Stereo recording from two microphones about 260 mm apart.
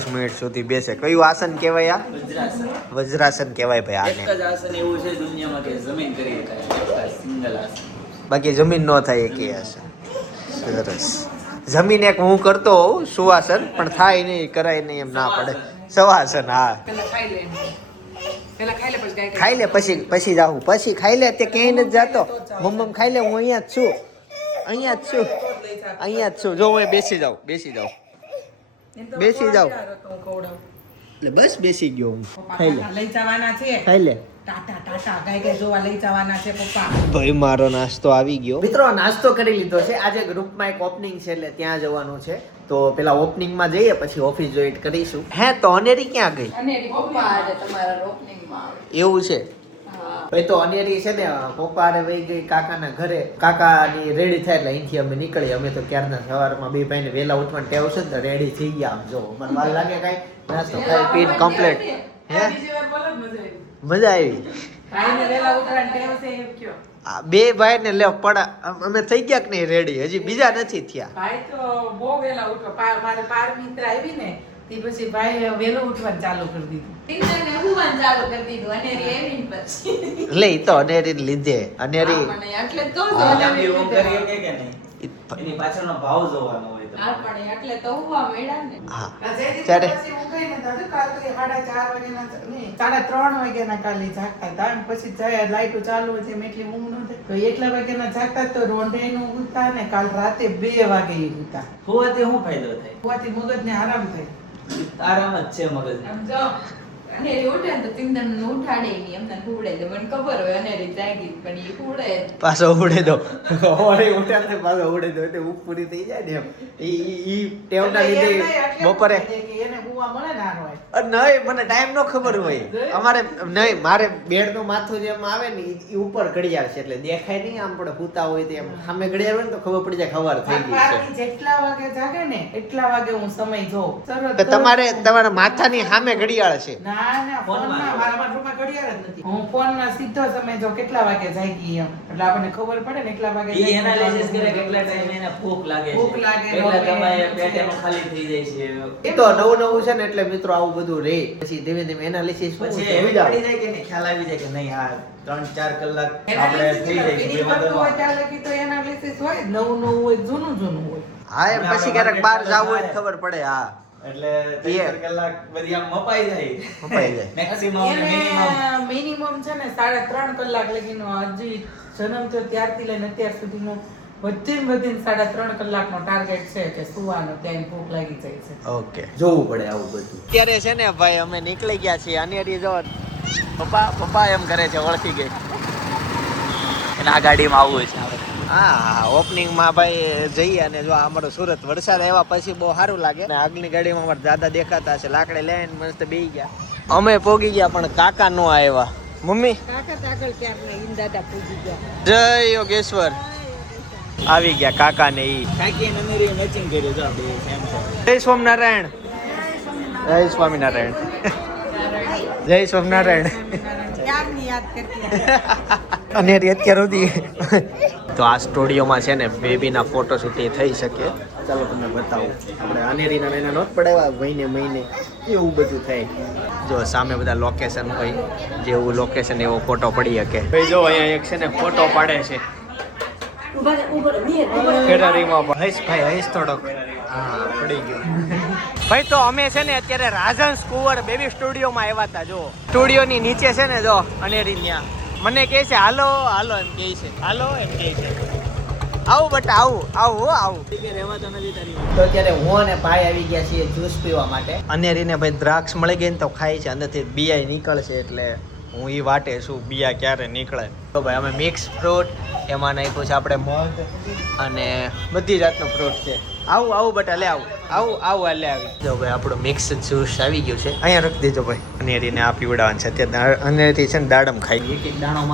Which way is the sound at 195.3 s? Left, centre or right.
Left.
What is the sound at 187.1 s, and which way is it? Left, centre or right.
Speech, centre.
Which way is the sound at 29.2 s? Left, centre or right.
Left.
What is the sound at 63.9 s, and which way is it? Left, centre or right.
A man's voice, centre.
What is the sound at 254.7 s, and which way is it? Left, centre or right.
A man's voice, centre.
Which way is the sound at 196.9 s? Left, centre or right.
Centre.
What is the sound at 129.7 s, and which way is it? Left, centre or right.
A woman's voice, centre.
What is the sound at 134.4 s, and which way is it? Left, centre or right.
A woman's voice, centre.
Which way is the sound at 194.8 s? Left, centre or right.
Left.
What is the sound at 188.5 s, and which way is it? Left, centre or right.
Speech, left.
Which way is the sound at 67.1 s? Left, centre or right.
Centre.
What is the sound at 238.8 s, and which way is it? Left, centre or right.
Speech, centre.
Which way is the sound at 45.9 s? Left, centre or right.
Centre.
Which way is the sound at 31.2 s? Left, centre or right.
Right.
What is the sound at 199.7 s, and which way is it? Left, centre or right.
Speech, left.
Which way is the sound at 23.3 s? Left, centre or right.
Centre.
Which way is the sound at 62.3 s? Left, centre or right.
Centre.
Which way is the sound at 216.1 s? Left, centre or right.
Centre.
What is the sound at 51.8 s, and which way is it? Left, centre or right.
Speech, centre.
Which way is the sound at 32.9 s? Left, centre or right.
Left.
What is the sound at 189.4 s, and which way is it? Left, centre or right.
Speech, left.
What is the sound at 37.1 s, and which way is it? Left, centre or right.
Speech, centre.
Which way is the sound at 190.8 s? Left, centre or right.
Left.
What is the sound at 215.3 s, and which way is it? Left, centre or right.
Speech, left.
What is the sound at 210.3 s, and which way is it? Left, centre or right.
Speech, centre.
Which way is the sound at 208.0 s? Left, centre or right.
Centre.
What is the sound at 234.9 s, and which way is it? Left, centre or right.
Speech, centre.